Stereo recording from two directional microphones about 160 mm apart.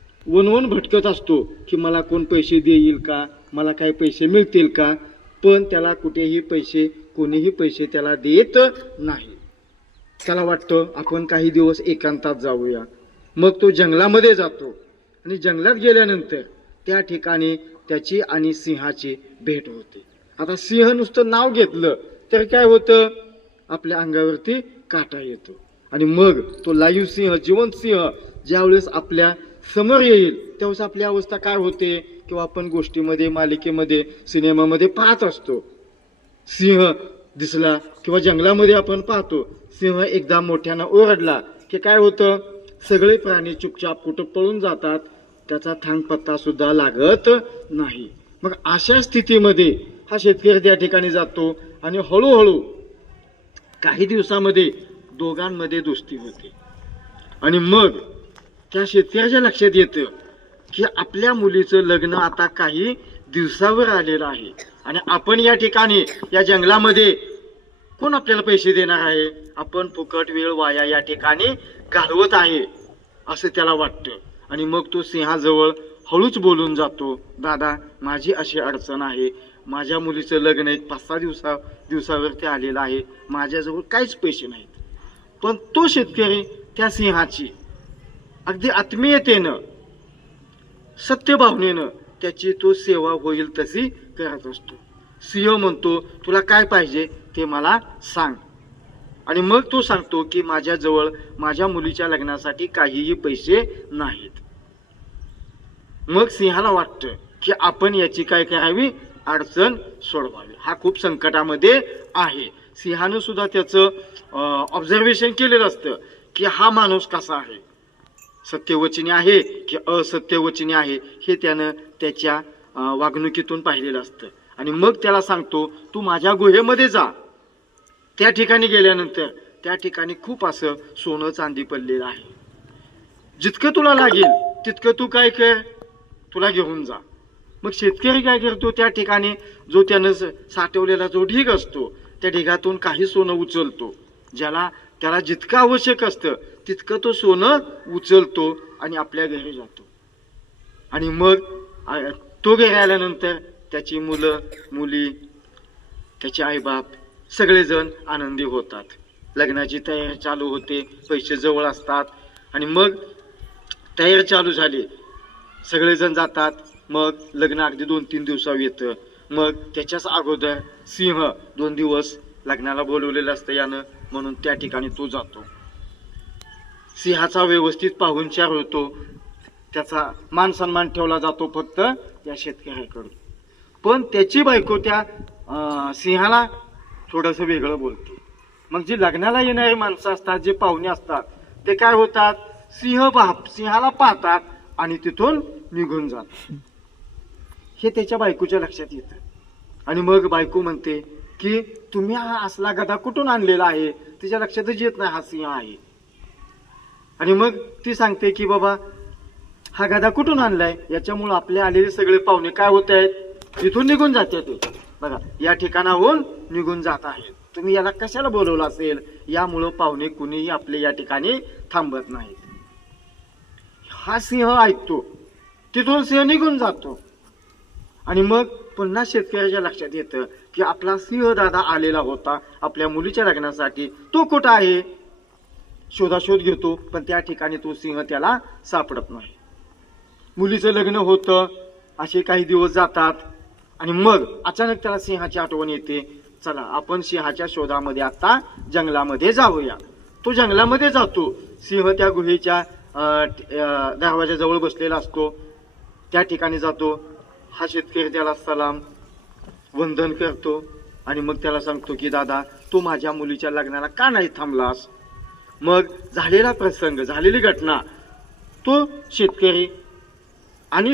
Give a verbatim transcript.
वनवन भटकत असतो की मला कोण पैसे देईल का, मला काही पैसे मिळतील का, पण त्याला कुठेही पैसे कोणीही पैसे त्याला देत नाही. त्याला वाटतं आपण काही दिवस एकांतात जाऊया. मग तो जंगलामध्ये जातो आणि जंगलात गेल्यानंतर त्या ठिकाणी त्याची आणि सिंहाची भेट होते. आता सिंह नुसतं नाव घेतलं तर काय होतं, आपल्या अंगावरती काटा येतो. आणि मग तो लाईव्ह सिंह, जिवंत सिंह ज्यावेळेस आपल्या समोर येईल त्यावेळेस आपली अवस्था काय होते, किंवा आपण गोष्टीमध्ये, मालिकेमध्ये, सिनेमामध्ये पाहत असतो. सिंह दिसला किंवा जंगलामध्ये आपण पाहतो सिंह एकदा मोठ्यानं ओरडला की काय होतं, सगळे प्राणी चुपचाप कुठं पळून जातात, त्याचा थांग पत्ता सुद्धा लागत नाही. मग अशा स्थितीमध्ये हा शेतकरी त्या ठिकाणी जातो आणि हळूहळू काही दिवसामध्ये दोघांमध्ये दोस्ती होते. आणि मग त्या शेतकऱ्याच्या लक्षात येतं की आपल्या मुलीचं लग्न आता काही दिवसावर आलेलं आहे आणि आपण या ठिकाणी या जंगलामध्ये कोण आपल्याला पैसे देणार आहे, आपण फुकट वेळ वाया या ठिकाणी घालवत आहे असं त्याला वाटतं. आणि मग तो सिंहाजवळ हळूच बोलून जातो, दादा माझी अशी अडचण आहे, माझ्या मुलीचं लग्न एक पाच सहा दिवसा दिवसावरती आलेलं आहे, माझ्याजवळ काहीच पैसे नाहीत. पण तो शेतकरी त्या सिंहाची अगदी आत्मीयतेनं, सत्यभावनेनं त्याची तो सेवा होईल तशी करत असतो. सिंह म्हणतो तुला काय पाहिजे ते मला सांग. आणि मग तो सांगतो की माझ्याजवळ माझ्या मुलीच्या लग्नासाठी काहीही पैसे नाहीत. मग सिंहाला वाटतं की आपण याची काय करावी, अडचण सोडवावी. हा खूप संकटामध्ये आहे. सिंहानं सुद्धा त्याचं ऑब्झर्वेशन केलेलं असतं की हा माणूस कसा आहे, सत्यवचनी आहे की असत्यवचनी आहे, हे त्यानं त्याच्या वागणुकीतून पाहिलेलं असतं. आणि मग त्याला सांगतो तू माझ्या गुहेमध्ये जा. त्या ठिकाणी गेल्यानंतर त्या ठिकाणी खूप असं सोनं चांदी पडलेलं आहे, जितकं तुला लागेल तितकं तू काय कर, तुला घेऊन जा. मग शेतकरी काय करतो, त्या ठिकाणी जो त्यानं साठवलेला जो ढीग असतो त्या ढिगातून काही सोनं उचलतो, ज्याला त्याला जितकं आवश्यक असतं तितकं तो सोनं उचलतो आणि आपल्या घरी जातो. आणि मग तो घरी आल्यानंतर त्याची मुलं मुली, त्याचे आईबाप सगळेजण आनंदी होतात. लग्नाची तयारी चालू होते, पैसे जवळ असतात. आणि मग तयारी चालू झाली, सगळेजण जातात. मग लग्न अगदी दोन तीन दिवसावर येतं. मग त्याच्याच अगोदर सिंह दोन दिवस लग्नाला बोलवलेलं असतं यानं, म्हणून त्या ठिकाणी तो जातो. सिंहाचा व्यवस्थित पाहुणचार होतो, त्याचा मान सन्मान ठेवला जातो फक्त त्या शेतकऱ्याकडून. पण त्याची बायको त्या सिंहाला थोडंसं वेगळं बोलते. मग जी लग्नाला येणारी माणसं असतात, जे पाहुणे असतात, ते काय होतात, सिंह बाप सिंहाला पाहतात आणि तिथून निघून जातात. हे त्याच्या बायकोच्या लक्षात येतं. आणि मग बायको म्हणते की तुम्ही हा असला गधा कुठून आणलेला आहे, तिच्या लक्षातच येत नाही हा सिंह आहे. आणि मग ती सांगते की बाबा हा गधा कुठून आणलाय, याच्यामुळे आपले आलेले सगळे पाहुणे काय होत आहेत, इथून निघून जातात. बघा या ठिकाणाहून निघून जात आहेत, तुम्ही याला कशाला बोलवलं असेल, यामुळं पाहुणे कुणीही आपले या ठिकाणी थांबत नाहीत. हा सिंह ऐकतो, तिथून सिंह निघून जातो. आणि मग पुन्हा शेतकऱ्याच्या लक्षात येतं की आपला सिंह दादा आलेला होता आपल्या मुलीच्या लग्नासाठी, तो कुठं आहे, शोधाशोध घेतो. पण त्या ठिकाणी तो सिंह त्याला सापडत नाही. मुलीचं लग्न होतं, असे काही दिवस जातात. आणि मग अचानक त्याला सिंहाची आठवण येते, चला आपण सिंहाच्या शोधामध्ये आता जंगलामध्ये जाऊया. तो जंगलामध्ये जातो. सिंह त्या गुहेच्या दरवाजाजवळ बसलेला असतो. त्या ठिकाणी जातो. हा शेतकरी त्याला सलाम वंदन करतो आणि मग त्याला सांगतो की दादा तू माझ्या मुलीच्या लग्नाला का नाही थांबलास. मग झालेला प्रसंग, झालेली घटना तो शेतकरी आणि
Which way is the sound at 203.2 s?
20° left (ahead or behind).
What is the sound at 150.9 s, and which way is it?
Speech, 30° left (ahead or behind).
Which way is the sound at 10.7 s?
30° left (ahead or behind).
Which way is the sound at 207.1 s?
20° left (ahead or behind).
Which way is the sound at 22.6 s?
30° left (ahead or behind).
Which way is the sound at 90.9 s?
30° left (ahead or behind).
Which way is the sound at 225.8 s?
20° left (ahead or behind).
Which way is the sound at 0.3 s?
40° left (ahead or behind).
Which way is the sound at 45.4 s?
40° left (ahead or behind).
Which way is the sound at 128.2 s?
30° left (ahead or behind).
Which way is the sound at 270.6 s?
30° left (ahead or behind).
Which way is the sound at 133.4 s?
25° left (ahead or behind).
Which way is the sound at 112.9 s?
25° left (ahead or behind).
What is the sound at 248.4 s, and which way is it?
A man's voice, 25° left (ahead or behind).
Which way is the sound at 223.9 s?
25° left (ahead or behind).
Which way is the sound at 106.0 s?
25° left (ahead or behind).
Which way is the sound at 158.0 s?
25° left (ahead or behind).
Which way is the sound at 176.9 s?
25° left (ahead or behind).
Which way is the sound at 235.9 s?
25° left (ahead or behind).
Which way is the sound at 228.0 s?
25° left (ahead or behind).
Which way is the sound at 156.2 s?
30° left (ahead or behind).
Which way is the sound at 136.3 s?
25° left (ahead or behind).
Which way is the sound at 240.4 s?
25° left (ahead or behind).